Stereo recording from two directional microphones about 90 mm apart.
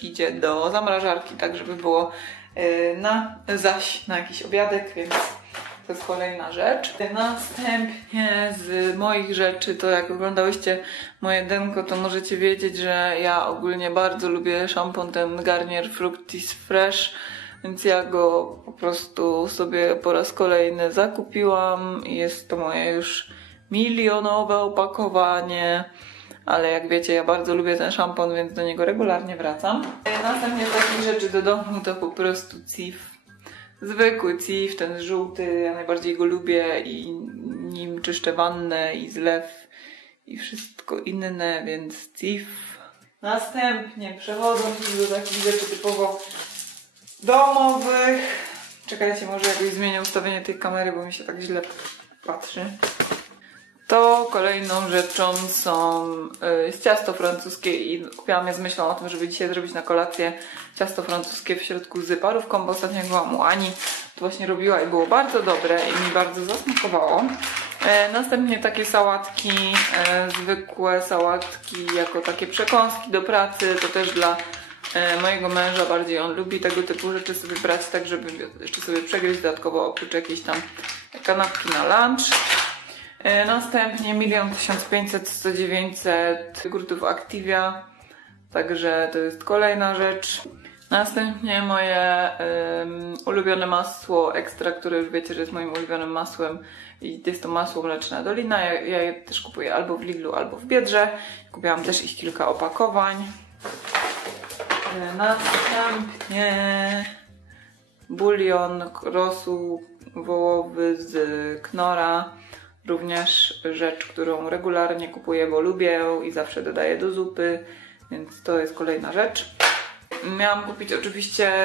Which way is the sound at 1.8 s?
20° right (ahead or behind).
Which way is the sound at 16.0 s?
30° right (ahead or behind).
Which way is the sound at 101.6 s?
25° right (ahead or behind).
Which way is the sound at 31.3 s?
25° right (ahead or behind).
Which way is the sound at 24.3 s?
55° right (ahead or behind).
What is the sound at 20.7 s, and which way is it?
Speech, 20° right (ahead or behind).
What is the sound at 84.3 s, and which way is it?
Speech, 25° right (ahead or behind).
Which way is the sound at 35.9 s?
15° right (ahead or behind).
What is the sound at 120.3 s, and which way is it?
Speech, 20° right (ahead or behind).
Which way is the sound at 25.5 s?
25° right (ahead or behind).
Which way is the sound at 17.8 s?
20° right (ahead or behind).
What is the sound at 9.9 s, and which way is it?
Speech, 15° right (ahead or behind).